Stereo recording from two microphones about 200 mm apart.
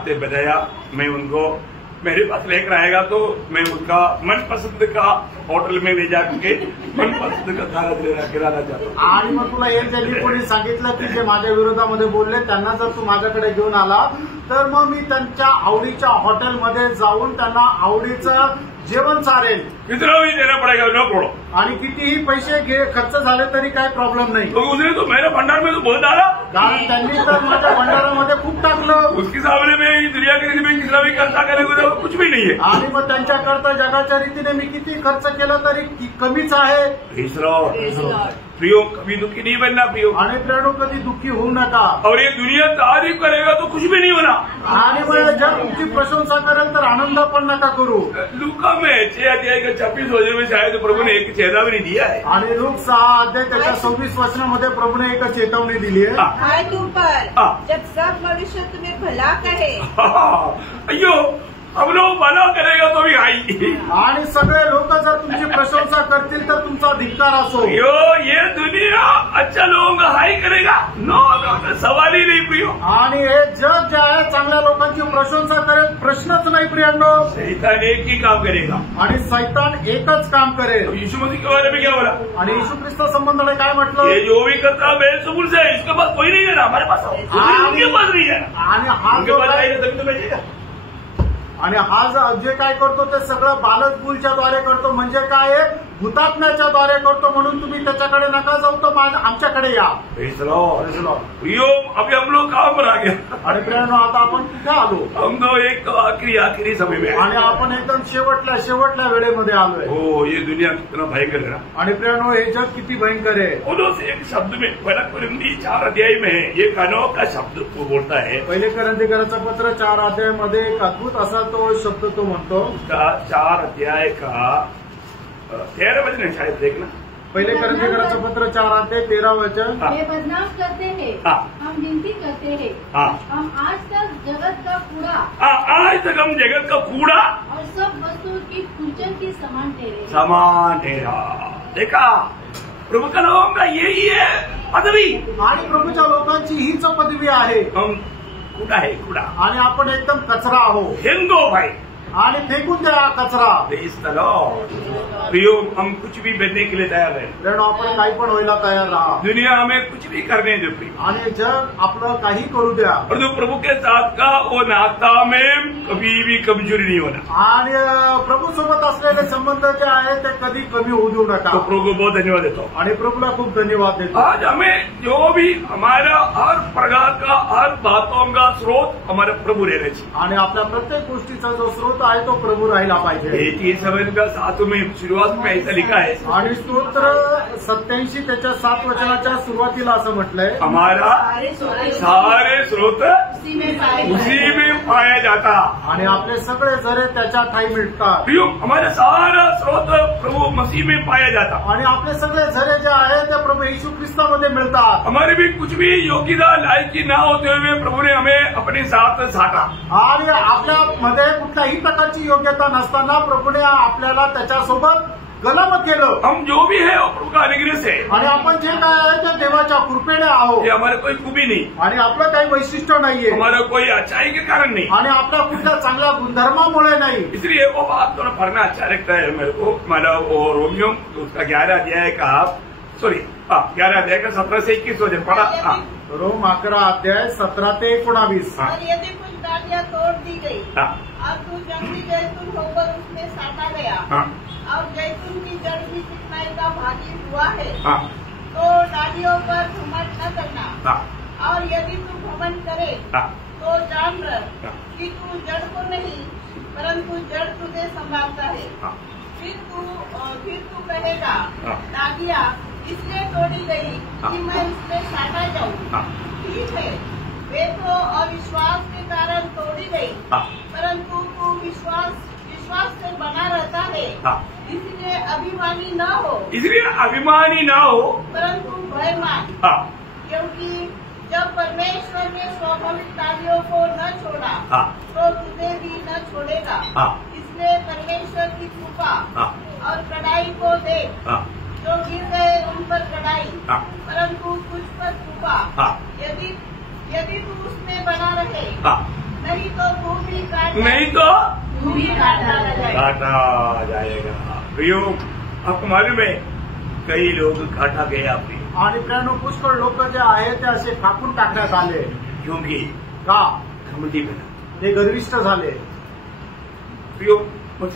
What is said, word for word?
बजाया, मैं उनको मेरे पास लेकर आएगा तो मैं उनका मनपसंद का होटल में ले जाके मनपसंद का खाना खिलाना चाहतो. आणि मग तुला एक जरी कोणी सांगितलं की जे माझ्या विरोधामध्ये बोलले त्यांना जर तू माझ्याकडे घेऊन आला तर मग मी त्यांच्या आवडीच्या हॉटेलमध्ये जाऊन त्यांना आवडीचं जेवण चालेल. कितना भी देना पड़ेगा नो प्रॉब्लम. आणि कितीही पैसे घे खर्च झाले तरी काय प्रॉब्लेम नाही. तो उसने तो मेरे भंडार में तो बहुत डाला. कारण त्यांनी तर माझ्या भंडारामध्ये खूप टाकलं. उसके सामने में दुनिया की रीति में कितना भी खर्चा करेगा कुछ भी नहीं है. आणि मग त्यांच्याकरता जगाच्या रीतीने मी किती खर्च केला तरी कमीच आहे. प्रियो कभी दुखी नहीं बनना प्रियो. आणि प्रेरणो कधी दुखी होऊ नका. और ये दुनिया तारीफ करेगा तो कुछ भी नहीं होना. आणि मग जर तुमची प्रशंसा करेल तर आनंद पण नका करू. लूका में छह अध्याय का छब्बीस वचन में शायद प्रभु ने एक चेतावनी दिया है. आणि लूक सहा अध्याय त्याच्या सव्वीस वचनामध्ये प्रभूने एक चेतावनी दिली है. हाय तुम पर जब सब भविष्य तुम्हें भला कहे. अयो अब लोग भला करेगा तो भी आई. आणि सगळे लोक जर तुमची प्रशंसा करतील तर तुमचा धिक्कार असो. यो ये दुनिया अच्छा लोगों का हाई करेगा नो नो सवाल ही नहीं प्रियो. आणि हे जग जे आहे चांगल्या लोकांची प्रशंसा करेल प्रश्नच नाही प्रियांनो. शैतान एक ही काम करेगा. आणि शैतान एकच काम करेल. यीशु मसीह के बारे में क्या बोला. आणि यीशु ख्रिस्त संबंधाने काय म्हटलं. ये जो भी करता बेलज़ेबूल से इसके पास कोई नहीं है ना हमारे पास. उनके पास नहीं है. आणि हा जो तभी तो भेजेगा. आणि हा जे काय करतो ते सगळं बालकबुलच्या द्वारे करतो. म्हणजे काय हुतात्म्याच्या द्वारे करतो. म्हणून तुम्ही त्याच्याकडे नका जाऊ तर आमच्याकडे या. अभी हम लोग काम पर आ गया. आणि प्रेरणा आता आपण कुठे आलो. हम तो एक तो आखिरी आखिरी समय में. आणि आपण एकदम शेवटल्या शेवटल्या वेळेमध्ये आलोय. हो ये दुनिया कितना भयंकर है. आणि प्रेरणा हे जग किती भयंकर है. उन्होंने एक शब्द में पहला कुरिन्थी चार अध्याय में एक अनोखा शब्द वो बोलता है. पहिले कुरिन्थीकरांचं पत्र चार अध्यायामध्ये एक अद्भुत असा तो शब्द तो म्हणतो. चार अध्याय का तेरह वचन है शायद देखना. पहले कुरिन्थीकरांचं पत्र चार अध्याय तेरह वचन. ये बदनाम करते हैं हम विनती करते हैं हम आज तक जगत का कूड़ा आज तक हम जगत का कूड़ा और सब वस्तुओं की कुचल की समान ठहरे समान ठहरा. देखा प्रभु का लोगों का यही है पदवी. आणि प्रभूच्या लोकांची हीच पदवी आहे. हम कूड़ा है कूड़ा. आणि आपण एकदम कचरा आहोत. हेंगो भाई आणि फेकून द्या कचरा. प्रियो हम कुछ भी बनने के लिए तैयार है. आपण काही पण व्हायला तयार राहा. दुनिया हमें कुछ भी करने दे. आणि जग आपलं काही करू द्या, और जो प्रभु के साथ का वो नाता में कभी भी कमजोरी नहीं होना, आणि प्रभू सोबत असलेले संबंध जे आहे ते कधी कमी होऊ देऊ नका। तो प्रभु को बहुत धन्यवाद देता हूँ आणि प्रभूला खूप धन्यवाद देतो। आज हमें जो भी हमारा हर प्रकार का हर बातों का स्रोत हमारे प्रभु रहना चाहिए, आणि आपल्या प्रत्येक गोष्टीचा जो स्रोत आहे तो प्रभु राहिला पाहिजे। समय का सात में शुरुआत में ऐसा लिखा है, आणि स्तोत्र सत्याऐंशी त्याच्या सात वचनाच्या सुरुवातीला असं म्हटलंय, हमारा सारे स्रोत उसी में पाया जाता, आणि आपले सगळे झरे त्याच्या ठाई मिळतात। हमारे सारा स्रोत प्रभु मसीह में पाया जाता, आणि आपले सगळे झरे जे आहेत ते प्रभू येशू ख्रिस्तामध्ये मिळतात। हमारी भी कुछ भी योग्यता लायकी ना होते हुए प्रभु ने हमें अपने साथ साधा, आणि आपल्यामध्ये कुठल्याही प्रकारची योग्यता नसताना प्रभूने आपल्याला त्याच्यासोबत गलामत केलं। हम जो भी है प्रभु का अनुग्रह से, आणि आपण जे काय आहे ते देवाच्या कृपेने आहोत। ये हमारे कोई खूबी नाही, आणि आपलं काही वैशिष्ट्य नाहीये, हमारा कोई अच्छाई के कारण नहीं, आणि आपल्या कुठल्या चांगल्या गुणधर्मामुळे नाही। इसलिए वो बात थोड़ा पढ़ना अच्छा लगता है मेरे को। मतलब वो रोमियो उसका ग्यारह अध्याय का सॉरी ग्यारह अध्याय का सत्रह से इक्कीस वचन पढ़ा। हाँ, रोम अकरा अध्याय सत्रह ते एकोणावीस। यदि कुछ डालियां तोड़ दी गई, अब तू जंगली जैतून होकर उसमें साटा गया, और जैतून की जड़ भी चिकनाई का भागी हुआ है, तो डालियों पर घमंड न करना, और यदि तू घमंड करे तो जान रख कि तू जड़ को नहीं परंतु जड़ तुझे संभालता है। फिर तू फिर तू कहेगा, डालियां इसलिए तोड़ी गई कि मैं उसमें साटा जाऊं। ठीक है, वे तो अविश्वास के कारण तोड़ी गई, परंतु तू विश्वास विश्वास से बना रहता है, इसलिए अभिमानी न हो इसलिए अभिमानी न हो परंतु भय मान, क्योंकि जब परमेश्वर ने स्वाभाविक डालियों को न छोड़ा तो तुझे भी न छोड़ेगा। इसलिए परमेश्वर की कृपा और कड़ाई को देख, जो गिर गए उन पर कड़ाई, परंतु तुझ पर कृपा, यदि यदि तू उसमें बना रहे, नहीं तो भूमि काट नहीं तो भूमि काटा जाएगा। प्रियो, आपको मालूम है कई लोग काटा गए आपने, आणि प्रियानो पुष्कळ लोक जे आहेत ते असे कापून टाकण्यात आले, क्योंकि का घमंडी बना, ते गर्विष्ठ झाले। प्रियो,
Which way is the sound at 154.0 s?
5° right (ahead or behind).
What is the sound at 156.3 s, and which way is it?
Mantra, 10° right (ahead or behind).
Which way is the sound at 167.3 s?
15° left (ahead or behind).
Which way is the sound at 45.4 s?
10° left (ahead or behind).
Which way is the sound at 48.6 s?
5° right (ahead or behind).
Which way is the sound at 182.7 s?
10° left (ahead or behind).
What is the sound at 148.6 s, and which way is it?
Mantra, 10° right (ahead or behind).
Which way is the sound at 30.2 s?
10° right (ahead or behind).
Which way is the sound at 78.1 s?
10° right (ahead or behind).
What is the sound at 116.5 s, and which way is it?
A man's voice, 5° right (ahead or behind).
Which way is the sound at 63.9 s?
15° left (ahead or behind).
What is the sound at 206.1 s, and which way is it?
A man's voice, 10° right (ahead or behind).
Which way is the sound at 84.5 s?
5° right (ahead or behind).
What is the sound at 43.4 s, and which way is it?
A man's voice, 5° right (ahead or behind).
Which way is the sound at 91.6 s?
10° left (ahead or behind).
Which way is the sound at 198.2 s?
10° right (ahead or behind).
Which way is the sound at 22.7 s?
10° left (ahead or behind).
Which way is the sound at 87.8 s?
10° right (ahead or behind).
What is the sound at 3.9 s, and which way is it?
A man's voice, 5° right (ahead or behind).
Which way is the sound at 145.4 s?
15° left (ahead or behind).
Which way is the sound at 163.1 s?
5° right (ahead or behind).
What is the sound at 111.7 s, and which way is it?
A man's voice, 10° left (ahead or behind).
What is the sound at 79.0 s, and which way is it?
Speech, 10° left (ahead or behind).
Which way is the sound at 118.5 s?
15° left (ahead or behind).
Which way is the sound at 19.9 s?
5° right (ahead or behind).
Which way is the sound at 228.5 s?
5° right (ahead or behind).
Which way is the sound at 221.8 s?
15° left (ahead or behind).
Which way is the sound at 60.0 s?
10° right (ahead or behind).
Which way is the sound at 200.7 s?
5° right (ahead or behind).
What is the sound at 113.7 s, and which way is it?
A man's voice, 10° right (ahead or behind).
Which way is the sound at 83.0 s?
10° left (ahead or behind).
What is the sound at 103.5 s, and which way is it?
A man's voice, 15° left (ahead or behind).